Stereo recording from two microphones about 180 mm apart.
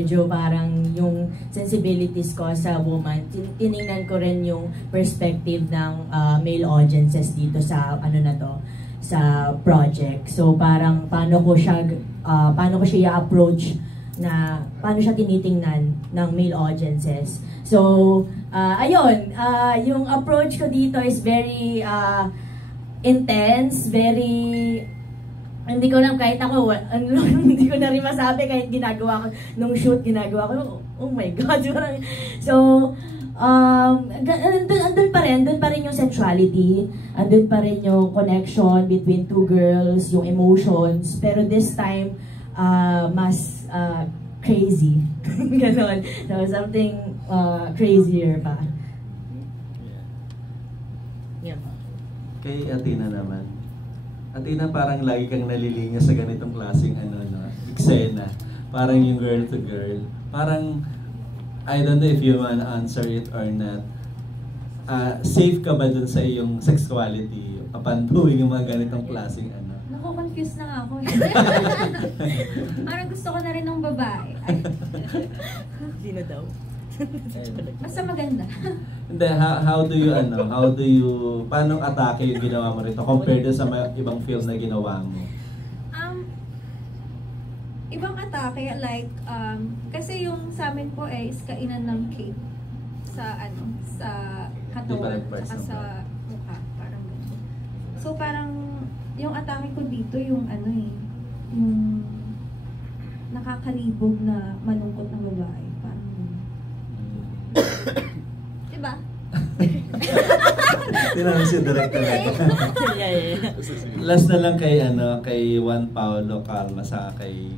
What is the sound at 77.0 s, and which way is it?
A woman's voice, 10° right (ahead or behind).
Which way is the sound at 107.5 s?
25° right (ahead or behind).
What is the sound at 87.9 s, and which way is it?
A woman's voice, 10° left (ahead or behind).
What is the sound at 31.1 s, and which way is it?
A woman's voice, 10° right (ahead or behind).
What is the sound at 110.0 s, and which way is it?
Chuckle, 15° right (ahead or behind).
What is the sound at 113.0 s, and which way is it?
Chuckle, 10° right (ahead or behind).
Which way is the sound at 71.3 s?
35° left (ahead or behind).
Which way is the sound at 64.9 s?
35° left (ahead or behind).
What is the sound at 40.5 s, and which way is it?
Speech, 35° left (ahead or behind).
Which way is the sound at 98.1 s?
10° left (ahead or behind).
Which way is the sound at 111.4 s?
20° left (ahead or behind).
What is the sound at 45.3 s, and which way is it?
A woman's voice, 15° right (ahead or behind).